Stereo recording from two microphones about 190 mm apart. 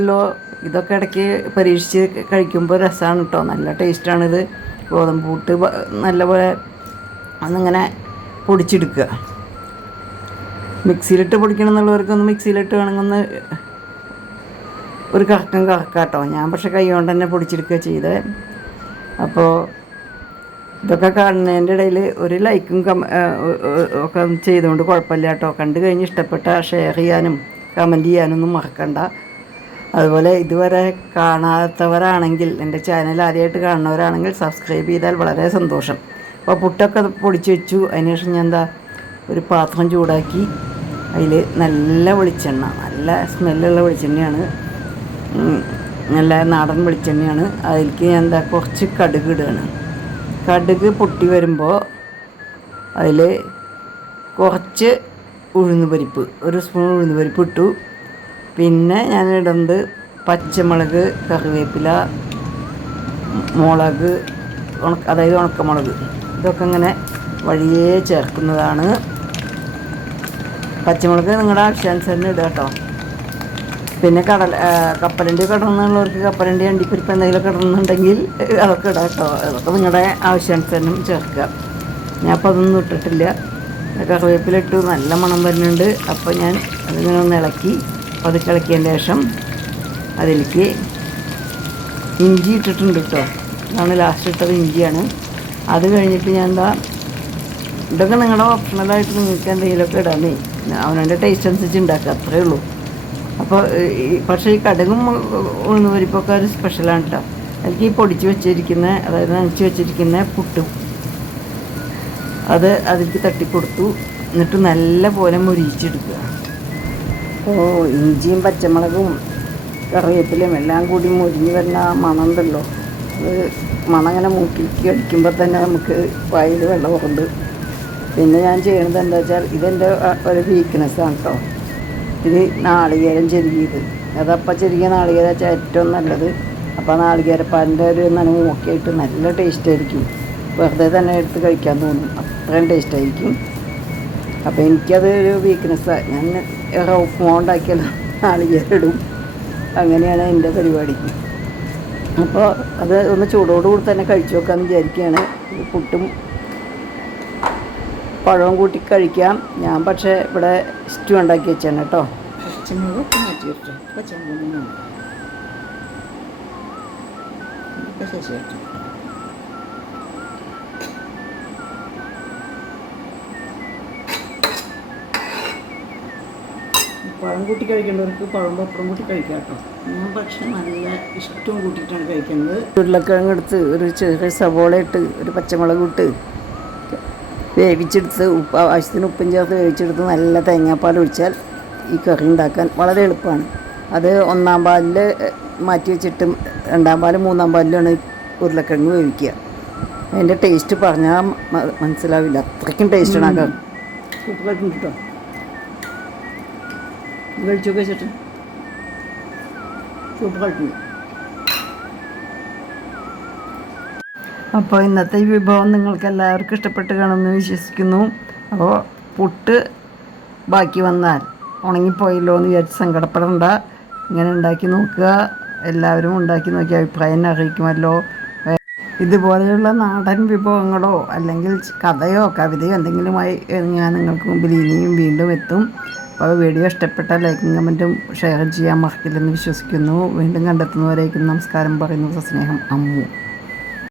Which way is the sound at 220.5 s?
5° right (ahead or behind).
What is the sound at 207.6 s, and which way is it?
Speech, 20° right (ahead or behind).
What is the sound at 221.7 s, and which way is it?
Speech, 5° right (ahead or behind).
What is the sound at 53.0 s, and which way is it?
Speech, 10° right (ahead or behind).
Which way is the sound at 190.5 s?
20° right (ahead or behind).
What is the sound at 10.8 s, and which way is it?
Speech, 10° right (ahead or behind).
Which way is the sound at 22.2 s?
10° right (ahead or behind).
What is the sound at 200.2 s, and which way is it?
Speech, 20° right (ahead or behind).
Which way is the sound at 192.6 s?
5° right (ahead or behind).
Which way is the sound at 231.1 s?
15° right (ahead or behind).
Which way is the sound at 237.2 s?
Centre (ahead or behind).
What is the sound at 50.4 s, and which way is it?
Speech, 5° right (ahead or behind).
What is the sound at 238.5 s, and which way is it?
Speech, 15° right (ahead or behind).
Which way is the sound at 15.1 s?
10° right (ahead or behind).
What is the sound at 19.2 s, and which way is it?
Speech, 10° right (ahead or behind).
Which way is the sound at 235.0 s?
15° right (ahead or behind).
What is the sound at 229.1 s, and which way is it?
Speech, 15° right (ahead or behind).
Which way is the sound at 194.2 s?
20° right (ahead or behind).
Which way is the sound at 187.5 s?
20° right (ahead or behind).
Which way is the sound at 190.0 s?
Centre (ahead or behind).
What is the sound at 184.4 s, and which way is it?
Speech, 5° right (ahead or behind).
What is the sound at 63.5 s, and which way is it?
Speech, 10° right (ahead or behind).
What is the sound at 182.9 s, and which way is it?
Speech, 20° right (ahead or behind).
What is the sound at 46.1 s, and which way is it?
Speech, 10° right (ahead or behind).